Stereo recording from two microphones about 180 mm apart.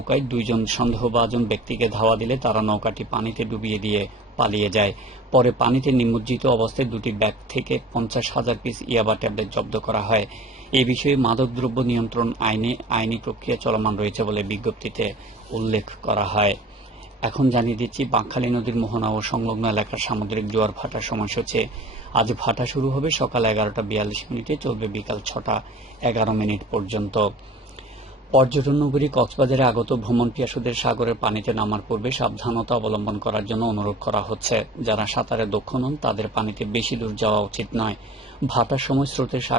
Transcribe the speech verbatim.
নৌকায় দুইজন সন্দেহভাজন ব্যক্তিকে ধাওয়া দিলে তারা নৌকাটি পানিতে ডুবিয়ে দিয়ে পালিয়ে যায়। পরে পানিতে নিমজ্জিত অবস্থায় দুটি ব্যাগ থেকে পঞ্চাশ হাজার পিস ইয়াবা ট্যাবলেট জব্দ করা হয়। এ বিষয়ে মাদকদ্রব্য নিয়ন্ত্রণ আইনে আইনি প্রক্রিয়া চলমান রয়েছে বলে বিজ্ঞপ্তিতে উল্লেখ করা হয়। এখন জানিয়ে দিচ্ছি বাঁকখালী নদীর মোহনা ও সংলগ্ন এলাকার সামুদ্রিক জোয়ার ভাটার সময়সূচি। আজ ভাটা শুরু হবে সকাল এগারোটা বিয়াল্লিশ মিনিটে, চলবে বিকাল ছটা এগারো মিনিট পর্যন্ত। পর্যটন নগরী কক্সবাজারে আগত ভ্রমণ পিয়াসুদের সাগরের পানিতে নামার পূর্বে সাবধানতা অবলম্বন করার জন্য অনুরোধ করা হচ্ছে। যারা সাঁতারে দক্ষ নন তাদের পানিতে বেশি দূর যাওয়া উচিত নয়। ভাটার সময় স্রোতের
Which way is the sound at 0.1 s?
35° right (ahead or behind).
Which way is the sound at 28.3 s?
30° right (ahead or behind).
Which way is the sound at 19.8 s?
35° right (ahead or behind).